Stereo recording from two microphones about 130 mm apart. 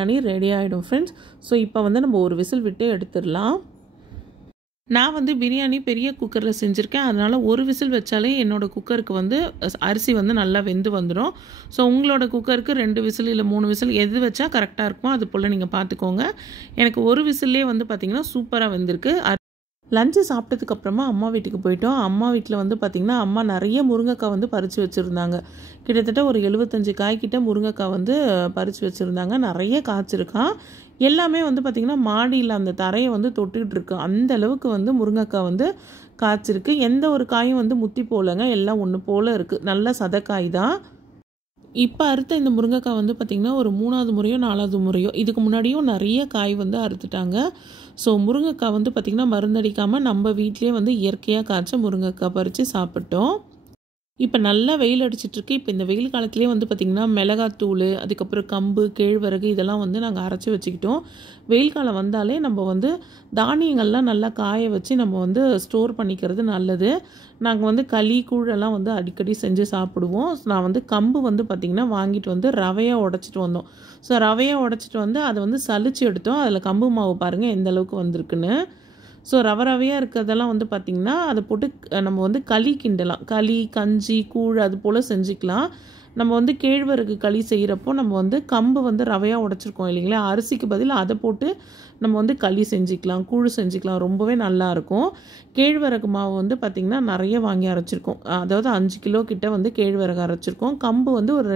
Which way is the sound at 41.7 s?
35° right (ahead or behind).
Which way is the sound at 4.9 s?
25° right (ahead or behind).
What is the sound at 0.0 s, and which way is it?
A woman's voice, 40° right (ahead or behind).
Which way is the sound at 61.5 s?
35° right (ahead or behind).